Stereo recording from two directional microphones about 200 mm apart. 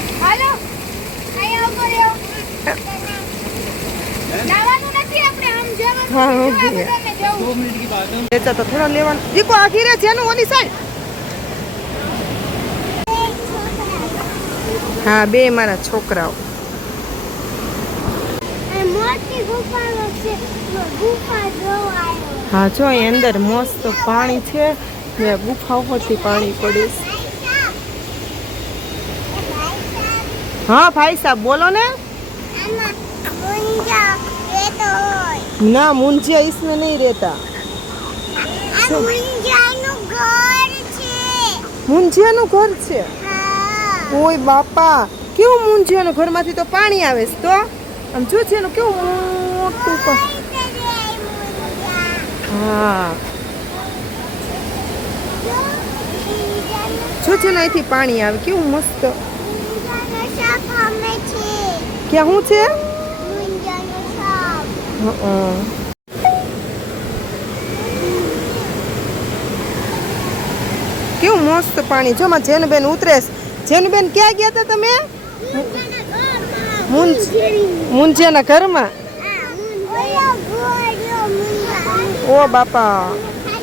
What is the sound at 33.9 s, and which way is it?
Speech, 10° right (ahead or behind).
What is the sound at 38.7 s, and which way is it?
A child's voice, 30° right (ahead or behind).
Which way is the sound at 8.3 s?
Centre (ahead or behind).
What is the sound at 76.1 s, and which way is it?
Boat, 60° right (ahead or behind).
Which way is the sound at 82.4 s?
Centre (ahead or behind).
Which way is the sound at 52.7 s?
5° right (ahead or behind).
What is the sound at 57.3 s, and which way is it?
Speech, centre (ahead or behind).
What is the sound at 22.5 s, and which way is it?
Speech, 5° right (ahead or behind).